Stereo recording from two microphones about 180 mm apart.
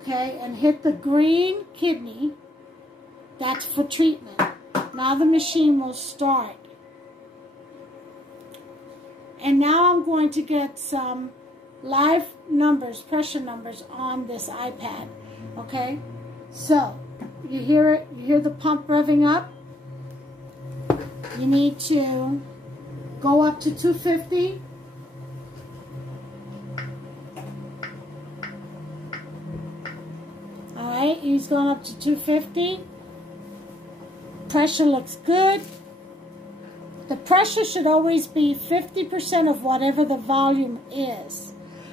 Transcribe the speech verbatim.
Okay, and hit the green kidney. That's for treatment. Now the machine will start. And now I'm going to get some live numbers, pressure numbers on this iPad. Okay, so you hear it, you hear the pump revving up. You need to go up to two fifty. All right, he's going up to two fifty. Pressure looks good. The pressure should always be fifty percent of whatever the volume is.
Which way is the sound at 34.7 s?
30° right (ahead or behind).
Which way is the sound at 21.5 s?
30° right (ahead or behind).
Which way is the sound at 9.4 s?
35° right (ahead or behind).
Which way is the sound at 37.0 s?
25° right (ahead or behind).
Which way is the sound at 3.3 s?
30° right (ahead or behind).